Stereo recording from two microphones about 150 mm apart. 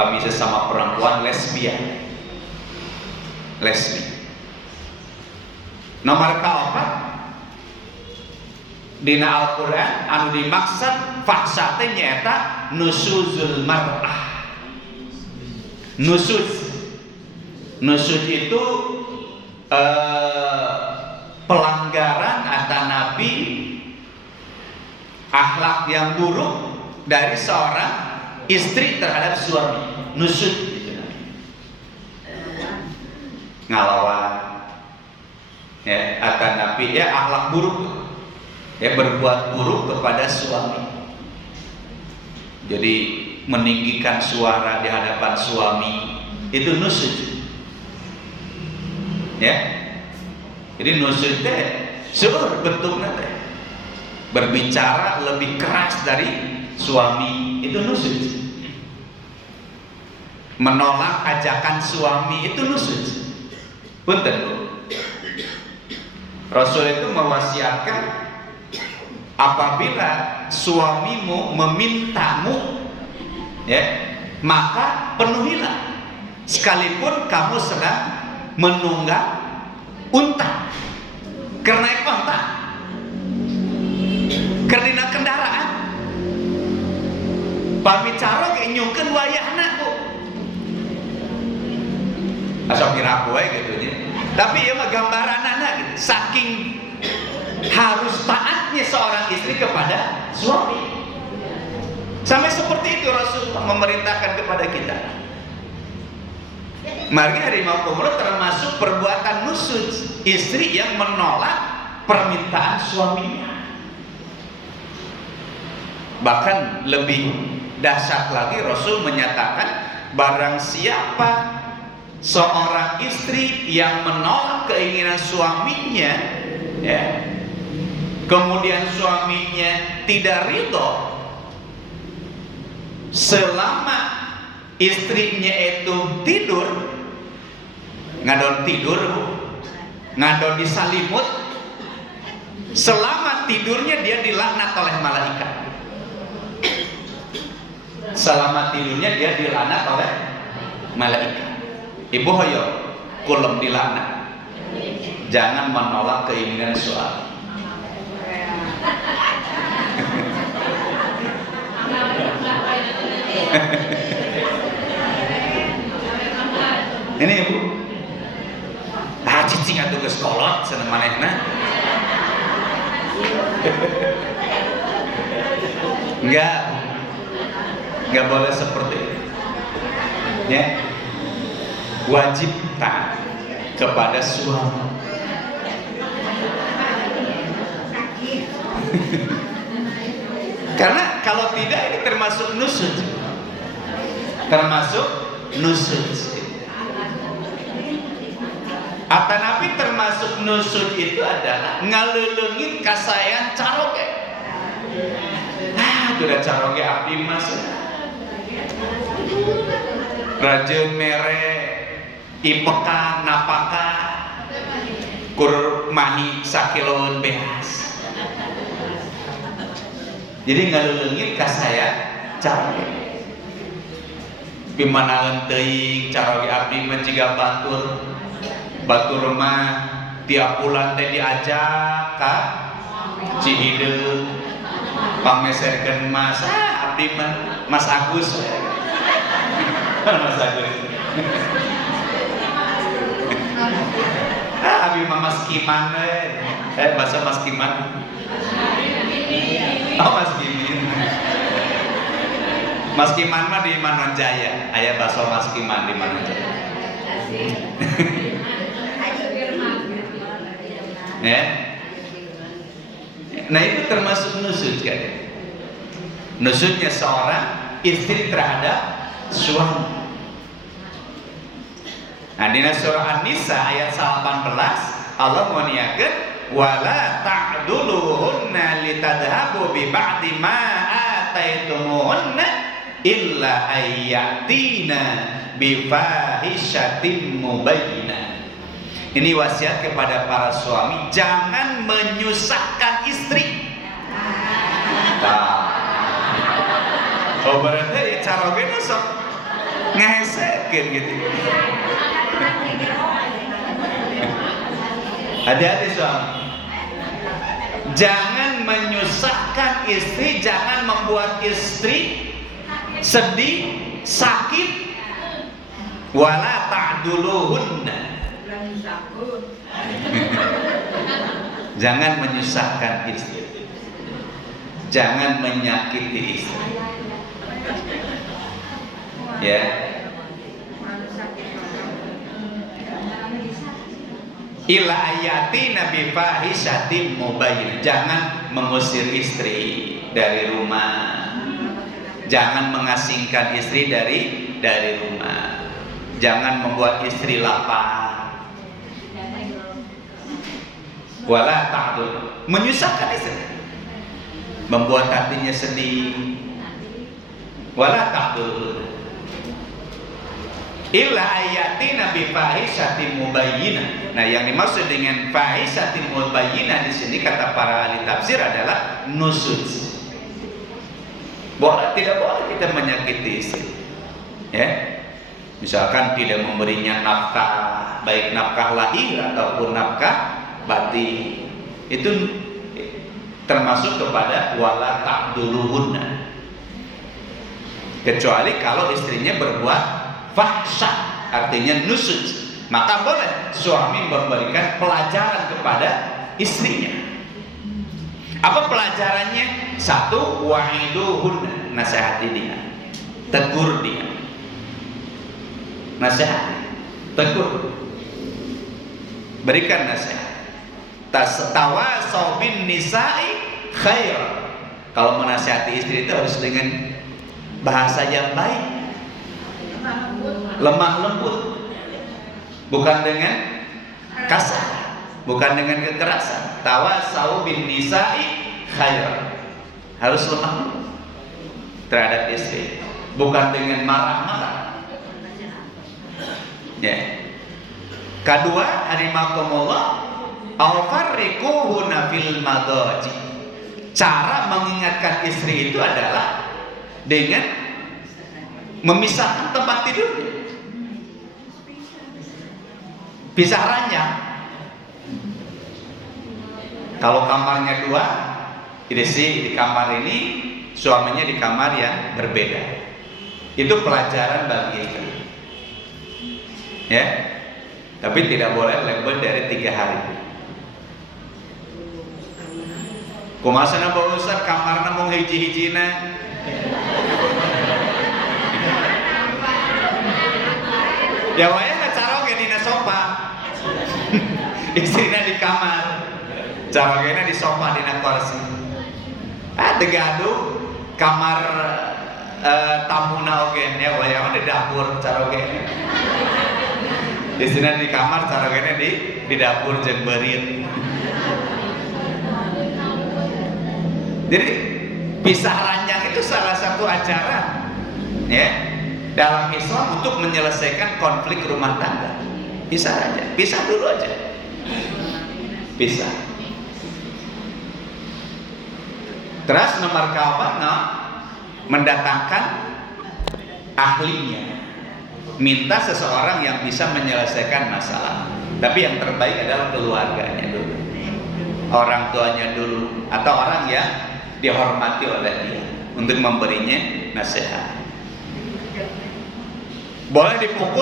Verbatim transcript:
Kami sesama perempuan lesbian, lesbi. Nomor kaopat dina Al-Quran anu dimaksud faksa teh nyaeta nusuzul mar'ah. Nusuz, nusuz itu eh, pelanggaran atau nabi, akhlak yang buruk dari seorang istri terhadap suami. Nusuz gitu. Ngalawan ya, atau nabi ya akhlak buruk ya, berbuat buruk kepada suami. Jadi meninggikan suara di hadapan suami itu nusuz ya. Jadi nusuz teh seueur bentukna teh berbicara lebih keras dari suami, itu nusuz. Menolak ajakan suami itu nusuz. Punten Bu, Rasul itu mewasiatkan apabila suamimu memintamu ya, maka penuhilah sekalipun kamu sedang menunggang unta, kernaik unta, kerdina kendaraan, pamicara kayak nyungkeun wayahna Bu, asal kira aku gitu nya. Tapi ya mah gambaranana gitu, saking harus taatnya seorang istri kepada suami. Sampai seperti itu Rasulullah memerintahkan kepada kita. Mari harimakumullah termasuk perbuatan nusuz, istri yang menolak permintaan suaminya. Bahkan lebih dahsyat lagi, Rasul menyatakan barang siapa seorang istri yang menolak keinginan suaminya ya, kemudian suaminya tidak ridho, selama istrinya itu tidur, ngadon tidur Bu, ngadon disalimut, selama tidurnya dia dilaknat oleh malaikat. Selama tidurnya dia dilaknat oleh malaikat. Ibu hoyo kulem dilaknat. Jangan menolak keinginan suami. Ini Ibu, ah cicing atuh geus kolot cenah manehna. Enggak, enggak boleh seperti itu. Ya, wajib taat kepada suami. Karena kalau tidak ini termasuk nusuz, termasuk nusuz. Atau Nabi termasuk nusuz itu adalah ngaleleungit kasayan caroge. Ah, udah caroge abdi mas. Rajeun mere ipeka napaka kur mahi sakiloan beas. Jadi ngaleleungit kasayan caroge. Bimanaeun teuing caroge abdi mah jiga batur. Batur rumah tiap bulan teh diajak ka Cihideung pameserkeun mas, ah, abdi mah Mas Agus. Mas Agus. Ah, abdi mah Mas Kiman we. Eh bahasa Mas Kiman. Oh Mas Kimin. Mas Kiman mah di Manonjaya. Aya bakso Mas Kiman di Manonjaya. Ya. Nah itu termasuk nusuz kan? Nusuznya seorang istri terhadap suami. Nah dina surah An-Nisa ayat delapan belas Allah ngoniakeun wala ta'duluhunna litadhabu bi ba'di ma ataitumuhunna illa ayyatina bi fahishatin mubayyinah. Ini wasiat kepada para suami, jangan menyusahkan istri. Nah, oh berarti cara gini sok ngehesekin gitu. Hati-hati suami, jangan menyusahkan istri, jangan membuat istri sedih, sakit. Wala ta'duluhunna, jangan menyusahkan istri, jangan menyakiti istri. Ya. Ila ayati nabi fahishatin mubayyin, jangan mengusir istri dari rumah, jangan mengasingkan istri dari dari rumah, jangan membuat istri lapar. Wala ta'dul, menyusahkan istri, membuat hatinya sedih. Wala ta'dul illa ayatina bi fahishatin mubayyinah. Nah, yang dimaksud dengan fahishatin mubayyinah di sini kata para ahli tafsir adalah nusuz. Boleh, tidak boleh kita menyakiti istri. Ya. Misalkan tidak memberinya nafkah, baik nafkah lahir ataupun nafkah batin. Itu termasuk kepada wala ta'duluhunna. Kecuali kalau istrinya berbuat fahsya, artinya nusuz, maka boleh suami memberikan pelajaran kepada istrinya. Apa pelajarannya? Satu, wa'iduhunna, nasihati dia, tegur dia, nasihati, tegur, berikan nasihat. Tawasau bin nisa'i khair. Kalau menasihati istri itu harus dengan bahasa yang baik, lemah lembut, bukan dengan kasar, bukan dengan kekerasan. Tawasau bin nisa'i khair, harus lemah lembut terhadap istri, bukan dengan marah-marah. Ya. Kedua, harimakumullah, afarriquhuna fil madaji. Cara mengingatkan istri itu adalah dengan memisahkan tempat tidurnya. Pisah ranjang. Kalau kamarnya dua, istri di kamar ini, suaminya di kamar yang berbeda. Itu pelajaran bagi istri. Ya. Tapi tidak boleh lebih dari tiga hari. Kumasana Pak Ustaz kamarna mung hiji-hijina. Ya wae caroge dina sofa. Istrina di kamar, carogena di sofa dina kursi. Ah tegaduh kamar uh, tamuna oge ya wae di dapur carogena. Istrina di kamar, carogena di di dapur jeung beurit. Jadi pisah ranjang itu salah satu ajaran ya dalam Islam untuk menyelesaikan konflik rumah tangga. Pisah aja, pisah dulu aja, pisah. Terus nomor kawan, no, mendatangkan ahlinya, minta seseorang yang bisa menyelesaikan masalah. Tapi yang terbaik adalah keluarganya dulu, orang tuanya dulu, atau orang yang dihormati oleh dia untuk memberinya nasihat. Boleh dipukul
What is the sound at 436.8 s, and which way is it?
A man's voice, 20° left (ahead or behind).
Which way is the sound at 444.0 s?
20° left (ahead or behind).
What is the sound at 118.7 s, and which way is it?
A man's voice, 20° left (ahead or behind).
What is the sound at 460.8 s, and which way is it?
A man's voice, 20° left (ahead or behind).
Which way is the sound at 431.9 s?
20° left (ahead or behind).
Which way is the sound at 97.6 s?
20° left (ahead or behind).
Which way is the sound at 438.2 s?
20° left (ahead or behind).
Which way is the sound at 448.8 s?
20° left (ahead or behind).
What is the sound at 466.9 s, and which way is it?
A man's voice, 20° left (ahead or behind).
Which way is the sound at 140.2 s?
20° left (ahead or behind).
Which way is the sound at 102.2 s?
20° left (ahead or behind).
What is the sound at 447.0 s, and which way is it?
A man's voice, 20° left (ahead or behind).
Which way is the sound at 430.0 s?
20° left (ahead or behind).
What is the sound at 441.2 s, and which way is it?
A man's voice, 20° left (ahead or behind).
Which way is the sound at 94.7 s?
25° left (ahead or behind).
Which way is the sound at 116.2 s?
20° left (ahead or behind).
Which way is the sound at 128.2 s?
15° left (ahead or behind).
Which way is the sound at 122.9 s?
20° left (ahead or behind).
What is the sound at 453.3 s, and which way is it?
A man's voice, 20° left (ahead or behind).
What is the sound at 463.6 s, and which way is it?
A man's voice, 20° left (ahead or behind).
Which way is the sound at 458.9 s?
20° left (ahead or behind).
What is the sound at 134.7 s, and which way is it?
Speech, 15° left (ahead or behind).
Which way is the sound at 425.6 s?
20° left (ahead or behind).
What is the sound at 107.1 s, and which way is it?
Speech, 20° left (ahead or behind).